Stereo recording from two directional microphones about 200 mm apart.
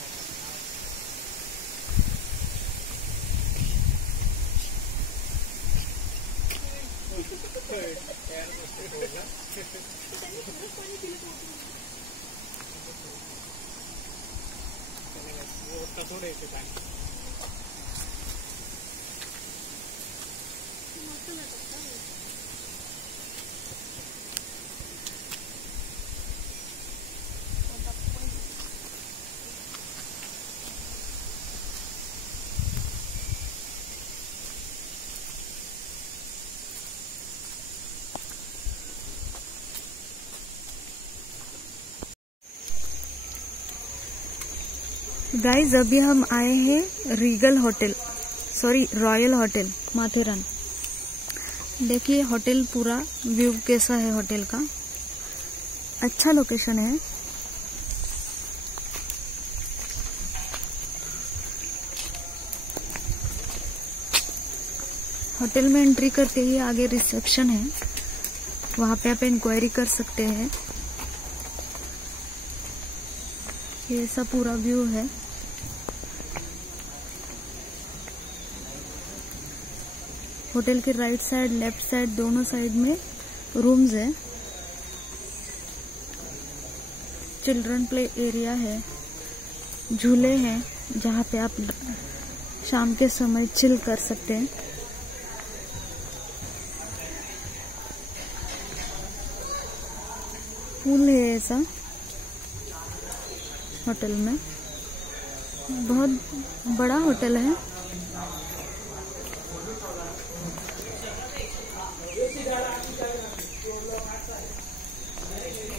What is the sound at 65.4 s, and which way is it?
Speech, 10° left (ahead or behind).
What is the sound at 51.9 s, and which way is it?
Speech, centre (ahead or behind).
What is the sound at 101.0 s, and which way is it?
Speech, 10° left (ahead or behind).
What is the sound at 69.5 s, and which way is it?
Speech, 10° left (ahead or behind).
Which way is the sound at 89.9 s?
5° left (ahead or behind).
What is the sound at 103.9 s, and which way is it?
Speech, 15° left (ahead or behind).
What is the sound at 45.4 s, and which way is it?
Speech, 10° left (ahead or behind).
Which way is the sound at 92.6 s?
15° left (ahead or behind).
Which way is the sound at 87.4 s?
10° left (ahead or behind).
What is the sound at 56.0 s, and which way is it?
Speech, 15° left (ahead or behind).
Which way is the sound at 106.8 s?
10° left (ahead or behind).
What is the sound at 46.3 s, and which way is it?
Cricket, 15° left (ahead or behind).